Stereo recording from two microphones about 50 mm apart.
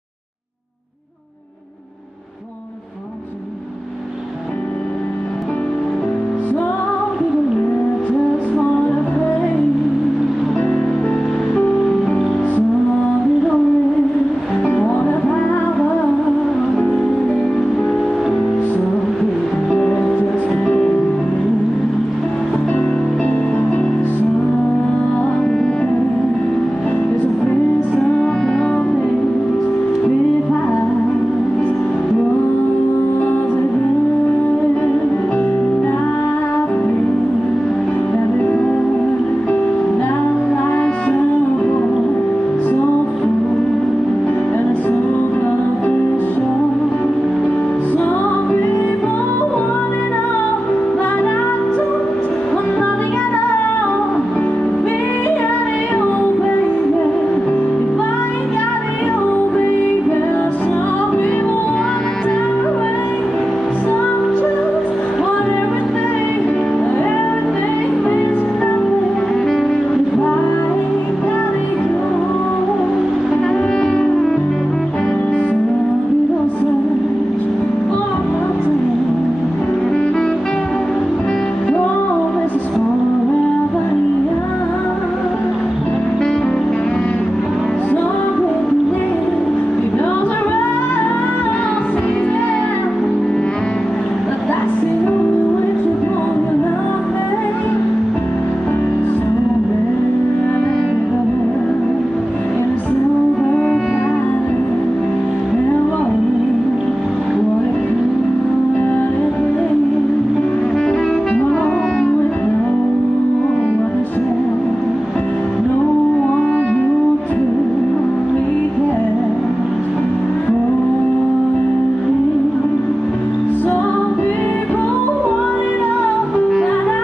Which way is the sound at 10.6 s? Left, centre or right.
Centre.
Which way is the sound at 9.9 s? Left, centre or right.
Centre.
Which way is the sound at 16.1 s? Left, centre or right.
Centre.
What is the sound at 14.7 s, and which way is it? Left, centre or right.
Music, left.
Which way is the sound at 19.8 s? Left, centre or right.
Centre.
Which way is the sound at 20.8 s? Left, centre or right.
Centre.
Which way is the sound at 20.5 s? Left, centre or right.
Left.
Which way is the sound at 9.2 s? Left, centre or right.
Centre.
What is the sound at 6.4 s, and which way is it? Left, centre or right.
Music, left.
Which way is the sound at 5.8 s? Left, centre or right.
Centre.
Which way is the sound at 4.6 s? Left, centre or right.
Left.